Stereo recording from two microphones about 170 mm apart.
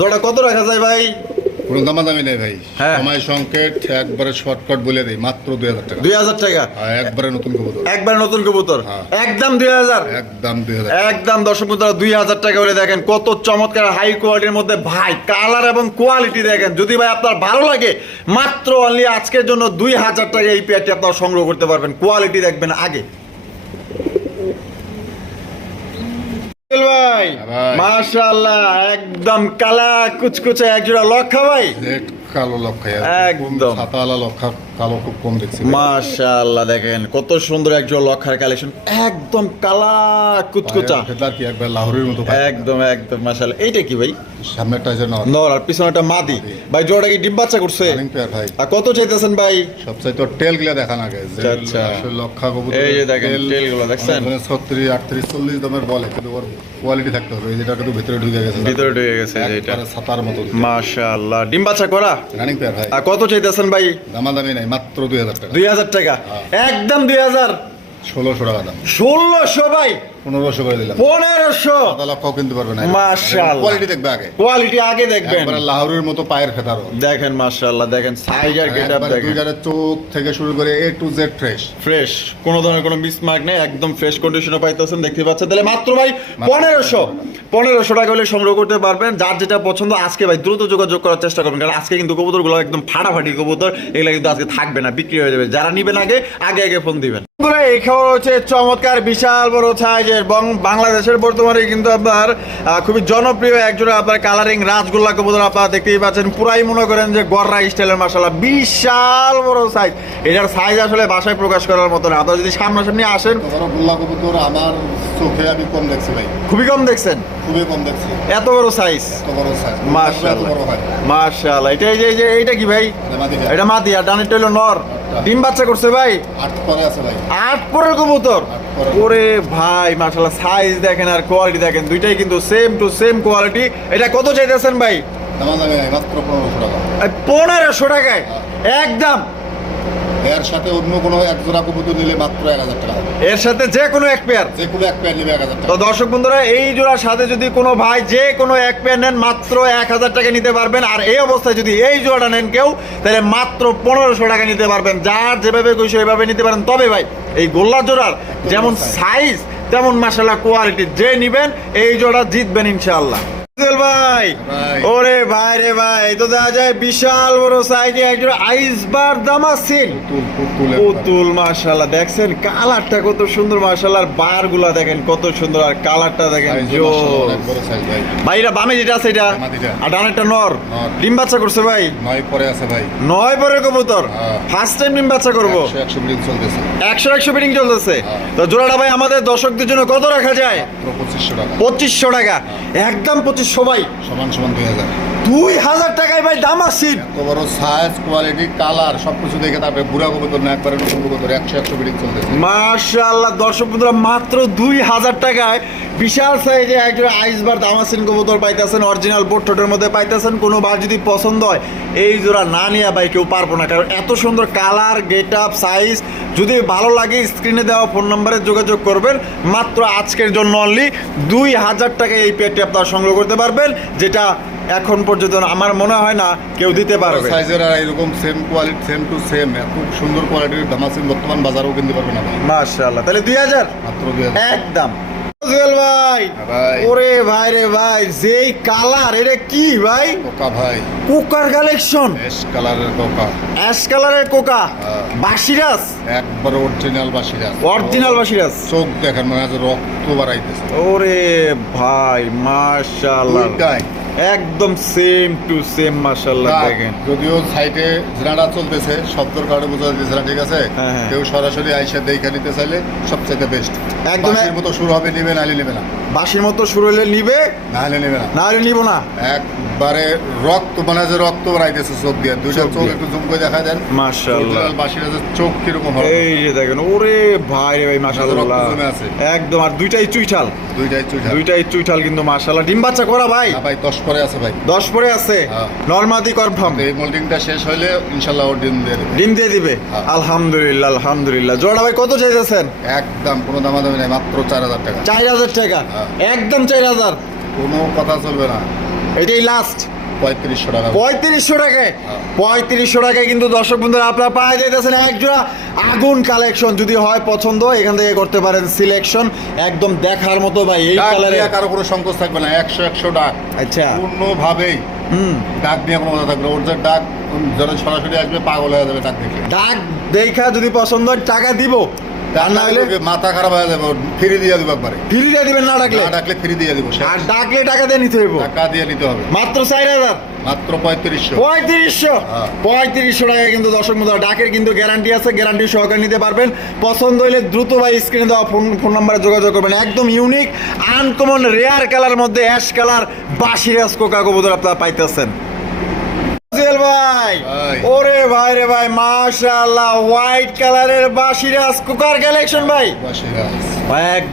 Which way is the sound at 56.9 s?
30° right (ahead or behind).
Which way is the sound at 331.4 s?
30° left (ahead or behind).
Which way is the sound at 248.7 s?
35° right (ahead or behind).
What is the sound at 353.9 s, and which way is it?
Speech, 15° left (ahead or behind).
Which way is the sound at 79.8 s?
25° right (ahead or behind).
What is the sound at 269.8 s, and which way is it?
A man's voice, 30° right (ahead or behind).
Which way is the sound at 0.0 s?
20° left (ahead or behind).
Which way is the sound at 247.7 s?
15° left (ahead or behind).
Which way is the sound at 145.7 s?
5° left (ahead or behind).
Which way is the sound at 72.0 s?
30° right (ahead or behind).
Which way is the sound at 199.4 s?
20° right (ahead or behind).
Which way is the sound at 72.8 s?
15° left (ahead or behind).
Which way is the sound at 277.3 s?
20° left (ahead or behind).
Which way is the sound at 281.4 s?
15° left (ahead or behind).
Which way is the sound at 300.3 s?
30° right (ahead or behind).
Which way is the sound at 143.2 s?
5° left (ahead or behind).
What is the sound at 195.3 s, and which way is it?
A man's voice, 20° left (ahead or behind).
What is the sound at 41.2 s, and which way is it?
A man's voice, 20° right (ahead or behind).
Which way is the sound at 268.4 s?
20° left (ahead or behind).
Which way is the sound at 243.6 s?
15° left (ahead or behind).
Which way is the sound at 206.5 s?
35° left (ahead or behind).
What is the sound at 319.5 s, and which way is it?
A man's voice, 30° left (ahead or behind).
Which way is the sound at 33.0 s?
10° left (ahead or behind).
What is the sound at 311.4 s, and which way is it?
A man's voice, 15° right (ahead or behind).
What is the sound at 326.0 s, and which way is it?
A man's voice, 20° right (ahead or behind).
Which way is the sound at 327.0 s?
25° left (ahead or behind).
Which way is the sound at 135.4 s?
45° right (ahead or behind).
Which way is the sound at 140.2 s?
45° right (ahead or behind).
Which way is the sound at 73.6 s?
30° right (ahead or behind).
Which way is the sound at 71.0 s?
25° left (ahead or behind).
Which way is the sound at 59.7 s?
40° right (ahead or behind).